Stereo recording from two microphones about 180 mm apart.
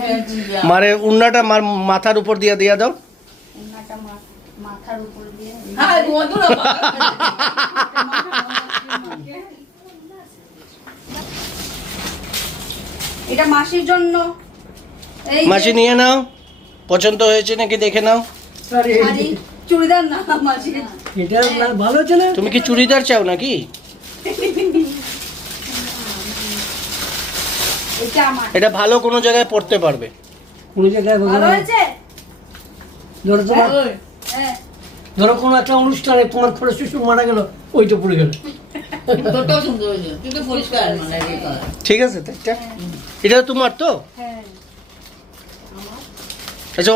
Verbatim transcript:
মারে উন্নাটা মাথার উপর দিয়ে দিয়ে দাও। উন্নাটা মাথার উপর দিয়ে হ্যাঁ বন্ধুরা এটা মাসির জন্য। এই মাসি নিয়ে নাও, পছন্দ হয়েছে নাকি দেখে নাও। সরি চুড়িদার না মাসি, এটা ভালো আছে না? তুমি কি চুড়িদার চাও নাকি? এটা আমার, এটা ভালো কোনো জায়গায় পড়তে পারবে। কোন জায়গায় ভালো হয়েছে? ধরো তোমার হ্যাঁ ধরো কোন একটা অনুষ্ঠানে তোমার খোড়া শিশু মারা গেল, ওইটা পড়ে গেল। তোটাও সুন্দর হয়েছে, কিন্তু পরিষ্কার মানে এটা ঠিক আছে। এটা এটা তোমার তো? হ্যাঁ আমার। আচ্ছা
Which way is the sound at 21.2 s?
35° right (ahead or behind).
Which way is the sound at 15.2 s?
5° left (ahead or behind).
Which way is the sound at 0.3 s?
10° left (ahead or behind).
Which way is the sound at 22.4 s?
5° left (ahead or behind).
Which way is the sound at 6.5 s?
10° left (ahead or behind).